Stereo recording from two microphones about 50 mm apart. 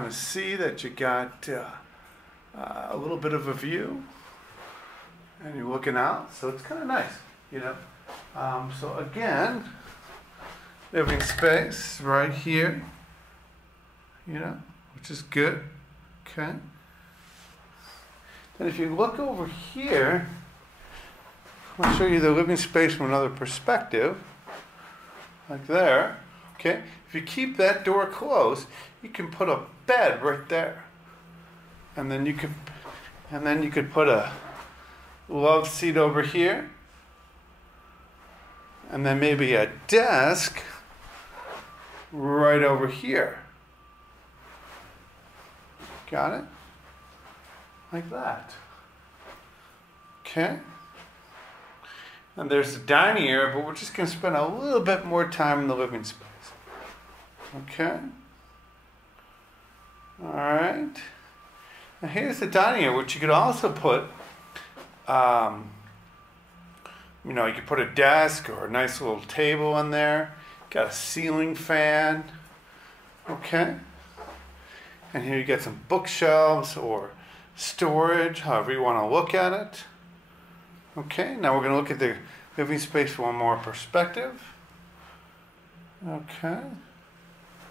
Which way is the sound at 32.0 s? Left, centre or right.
Centre.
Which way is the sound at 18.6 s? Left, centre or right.
Centre.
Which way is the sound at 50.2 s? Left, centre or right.
Centre.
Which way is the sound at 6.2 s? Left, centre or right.
Left.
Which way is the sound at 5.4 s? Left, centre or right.
Centre.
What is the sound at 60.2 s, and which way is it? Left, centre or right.
Speech, centre.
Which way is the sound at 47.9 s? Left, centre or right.
Centre.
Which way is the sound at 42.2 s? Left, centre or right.
Centre.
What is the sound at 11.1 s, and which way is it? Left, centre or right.
Speech, centre.